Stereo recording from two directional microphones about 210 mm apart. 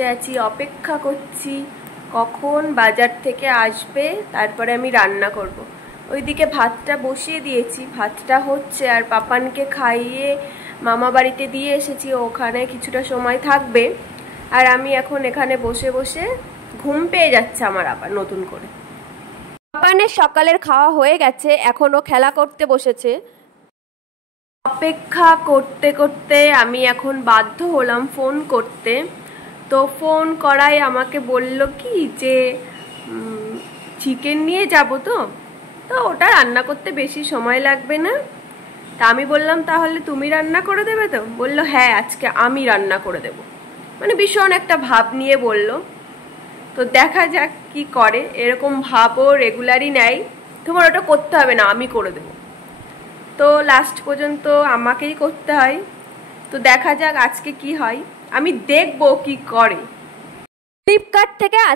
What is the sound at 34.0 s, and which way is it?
A woman's voice, 10° right (ahead or behind).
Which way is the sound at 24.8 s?
10° right (ahead or behind).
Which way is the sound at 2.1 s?
10° right (ahead or behind).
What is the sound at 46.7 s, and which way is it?
A woman's voice, 5° right (ahead or behind).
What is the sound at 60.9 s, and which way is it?
A woman's voice, 45° right (ahead or behind).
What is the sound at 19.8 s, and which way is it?
A woman's voice, 50° right (ahead or behind).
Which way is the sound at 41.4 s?
5° right (ahead or behind).